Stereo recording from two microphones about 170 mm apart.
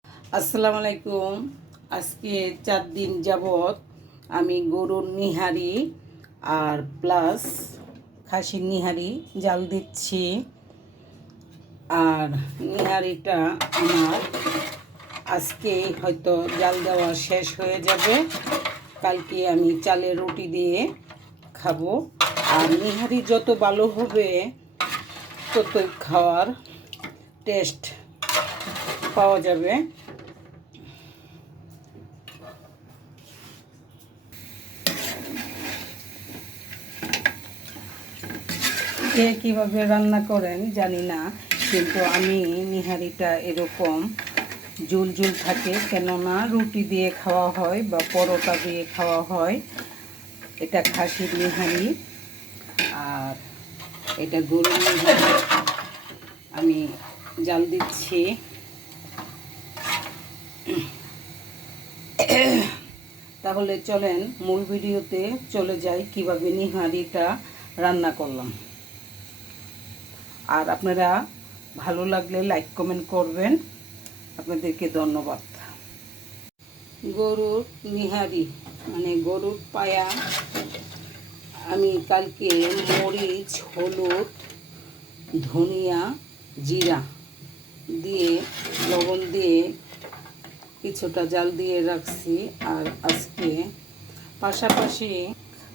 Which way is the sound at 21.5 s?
15° right (ahead or behind).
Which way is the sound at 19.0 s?
15° right (ahead or behind).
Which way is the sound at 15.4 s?
15° right (ahead or behind).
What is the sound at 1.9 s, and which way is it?
A woman's voice, 25° right (ahead or behind).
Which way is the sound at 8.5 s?
15° right (ahead or behind).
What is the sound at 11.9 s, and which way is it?
Speech, 15° right (ahead or behind).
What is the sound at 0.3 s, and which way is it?
Speech, 20° right (ahead or behind).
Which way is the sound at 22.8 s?
15° right (ahead or behind).